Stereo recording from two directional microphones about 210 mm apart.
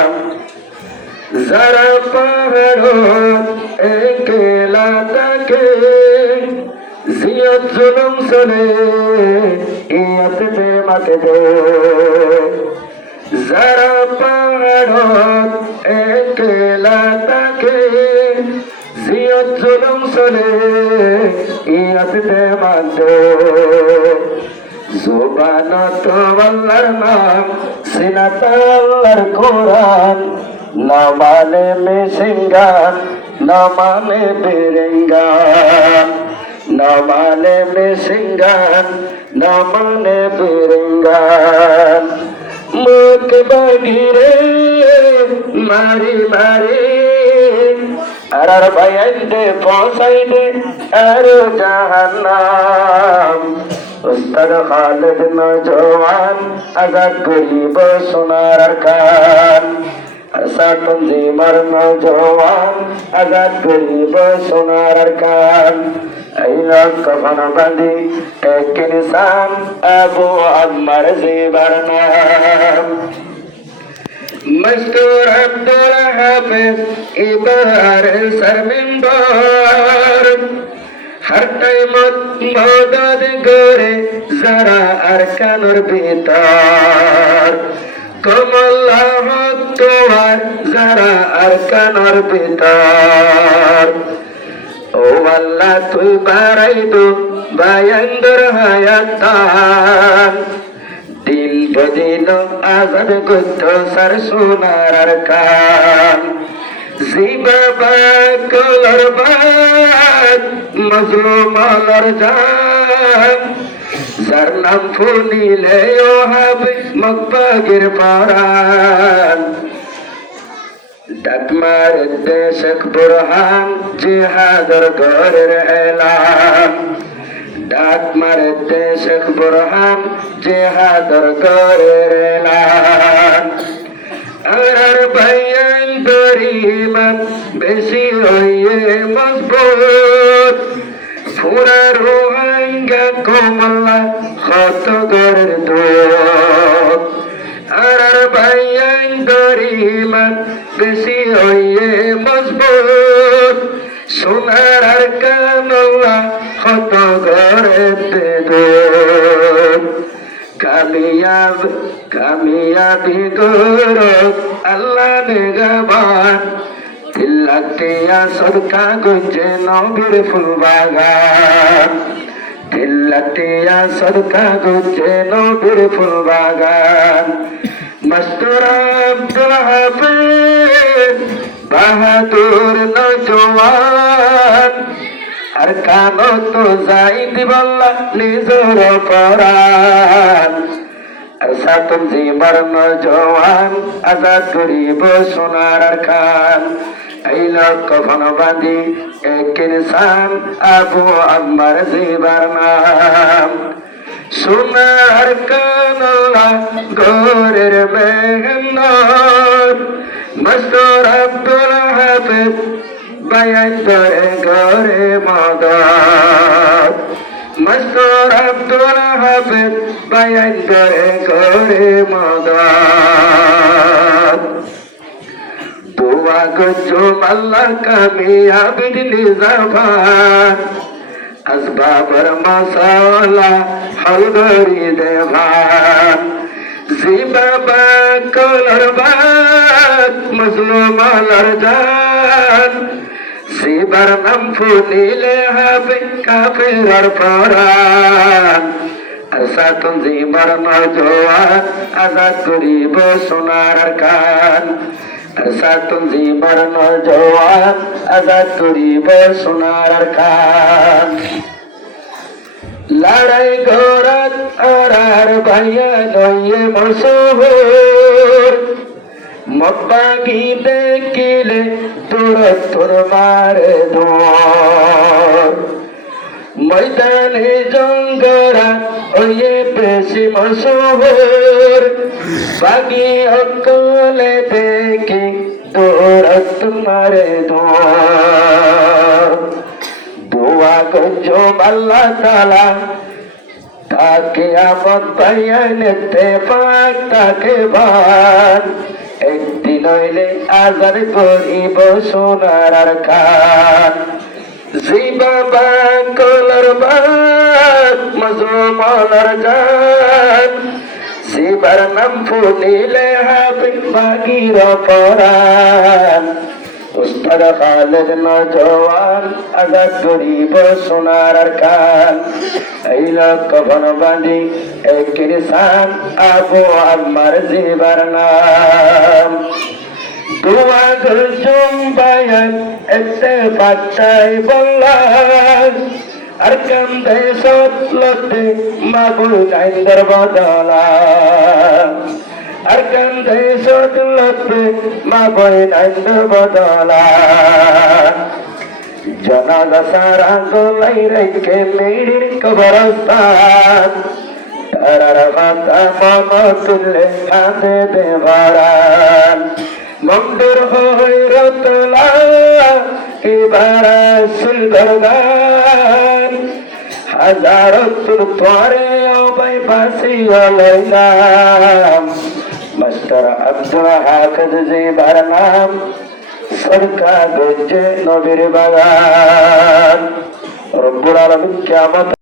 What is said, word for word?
যারা পাহাড় একেলা তাকে জিয়ত জুলুম চলে ইয়াতে মাকে দে যারা পাহাড় একেলা তাকে জিয়ত জুলুম চলে ইয়াতে মাকে জুবানত আল্লাহর নাম সিনাত আল্লাহর কোরআন না মানে মেশিনগান না মানে বেরেঙ্গান না মানে মেশিনগান না মানে বেরেঙ্গান মুখ বাগিরে মারি মারি আর ভাইয়াইতে পৌঁছাইতে আর জাহান্নাম উস্তাদ খালেদ নওজওয়ান আজাদ করিব সোনার খান তঞ্জিমার নওজওয়ান আজাদ করিব সোনার খান কফন বাঁধি এক ইনসান আবু আম্মার জিবার নাম মশকুর আব্দুল হাফিজ ইবার শর্মিন্দর হর টাইমত মদদ করে যারা আর কানুর ভিতর কমল্লাহ তোমার যারা আর কানুর ভিতর ও আল্লাহ তুই বাড়াই দো বায়ান্দর হায়াতান দিল গদিল আজাদ গুদ্ধ সার সোনার আর কান জিবাবা কলর বাদ মজলুমালর জান যার নাম ফুনিলে ও হবে মকবাগির পরান ডাকমার দেশক বুরহান জিহাদর ঘরের এলান ডাকমার দেশক বুরহান জিহাদর ঘরের এলান আর ভাইয়ান দরিমান বেশি হইয়ে মজবুত পুরা রোহাঙ্গা কমলা কত ঘরের দোত আর ভাইয়ান দরিমান বেশি হইয়ে মজবুত সোনার আর কামলা কত ঘরের দোত কামিয়াব কামিয়াবি গৌরব আল্লাহ নিগমান তিল্লাতিয়া সদকা গুঞ্জে নবীর ফুল বাগান তিল্লাতিয়া সদকা গুঞ্জে নবীর ফুল বাগান মস্তুর আব্দুল হাফিজ বাহাদুর নওজওয়ান আর কানো তো যাইদ বল্লা নিজর পরান আর সাতম জিমার নওজওয়ান আজাদ করিব সোনার খান আইল কফন বাঁধি এক ইনসান আবু আম্মার জিবার নাম। সোনার কানলা ঘরের মেহনত মাস্টার আব্দুল হাফেজ বায়ান করে ঘরে মদত মাস্টার আব্দুল হাফেজ বায়ান করে ঘরে মদত দোয়া করছো আল্লাহ কামিয়াবি নিজাবাত আসবাবর মাসালা হল করি দেভান জিবাবা কলর বাত মজলুম আলার জান জিবার নাম ফুনিলে হবে কাফের পরান আসাতুন জিবার নজওয়ান আজাদ করিব সোনার কান আসাতুন জিবার নজওয়ান আজাদ করিব সোনার কান লড়াই গোরাত আর ভাইয়া নয়ে মশহুর মক্কা দেখিলে তোর তোর মারে দৌড় ময়দানে জঙ্গরা ওয়ে বেশি মশহুর বাগি অকলে দেখি তোর তোমারে দৌড় দোয়া করছো আল্লাহ তাআলা তাকে আমত পাইয়ানেতে পাক তাকে বান একদিন হইলে আজার করিব সোনার কান জিবাবা কলর বাত মজলুম আলার জান জিবার নাম ফুনিলে হবে বাগির পরান উস্তাদ খালেদ নজওয়ান আজাদ করিব সোনার কান এইলা কফন বাঁধি একের সান আবু আম্মার জিবার নাম দোয়া গজুম বায়ান এতে পাটাই বললাম আর কাম দেশত লতে মাবুল গাইন্দর বদলা আর কাম দেশত লতে মাবুল গাইন্দর বদলা জানাজা সারা গলাই রেখে মেরির কবরস্থান তারার মাতা মন তুলে কাঁদে দেবারান মন্দির হই রতলা এবারা সুন্দর গান হাজার তুর পরে অবাই বাসি নাম মাস্টার আব্দুল হাফেজ জিবার নাম সরকার গজ্জে নবীর বাগান রব্বুল আলামিন কিয়ামত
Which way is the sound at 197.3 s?
55° left (ahead or behind).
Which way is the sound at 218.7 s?
50° left (ahead or behind).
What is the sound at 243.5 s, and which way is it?
A man's voice, 55° left (ahead or behind).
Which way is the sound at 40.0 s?
30° right (ahead or behind).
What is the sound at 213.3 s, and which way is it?
A man's voice, 50° left (ahead or behind).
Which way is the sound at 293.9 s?
50° left (ahead or behind).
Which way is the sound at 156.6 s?
55° left (ahead or behind).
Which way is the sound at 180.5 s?
50° left (ahead or behind).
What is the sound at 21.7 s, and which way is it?
Music, 45° left (ahead or behind).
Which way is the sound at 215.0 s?
55° left (ahead or behind).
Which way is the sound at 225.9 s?
55° left (ahead or behind).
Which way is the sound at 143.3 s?
50° left (ahead or behind).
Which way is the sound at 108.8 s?
50° left (ahead or behind).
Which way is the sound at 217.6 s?
55° left (ahead or behind).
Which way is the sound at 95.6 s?
55° left (ahead or behind).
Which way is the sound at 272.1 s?
50° left (ahead or behind).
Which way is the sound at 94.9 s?
50° left (ahead or behind).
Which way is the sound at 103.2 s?
55° left (ahead or behind).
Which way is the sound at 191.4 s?
50° left (ahead or behind).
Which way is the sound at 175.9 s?
50° left (ahead or behind).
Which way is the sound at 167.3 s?
50° left (ahead or behind).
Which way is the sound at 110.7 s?
50° left (ahead or behind).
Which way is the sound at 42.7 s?
15° left (ahead or behind).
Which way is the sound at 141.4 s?
50° left (ahead or behind).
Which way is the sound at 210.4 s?
50° left (ahead or behind).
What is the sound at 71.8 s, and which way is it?
Music, 45° left (ahead or behind).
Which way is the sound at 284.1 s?
55° left (ahead or behind).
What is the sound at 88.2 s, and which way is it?
A man's voice, 55° left (ahead or behind).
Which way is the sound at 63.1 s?
35° right (ahead or behind).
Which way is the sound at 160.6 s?
50° left (ahead or behind).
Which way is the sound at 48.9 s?
30° left (ahead or behind).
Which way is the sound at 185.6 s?
50° left (ahead or behind).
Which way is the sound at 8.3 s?
45° left (ahead or behind).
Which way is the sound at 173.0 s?
50° left (ahead or behind).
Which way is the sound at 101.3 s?
55° left (ahead or behind).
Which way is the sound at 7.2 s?
50° left (ahead or behind).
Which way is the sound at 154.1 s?
55° left (ahead or behind).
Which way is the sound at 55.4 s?
15° right (ahead or behind).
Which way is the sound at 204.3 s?
55° left (ahead or behind).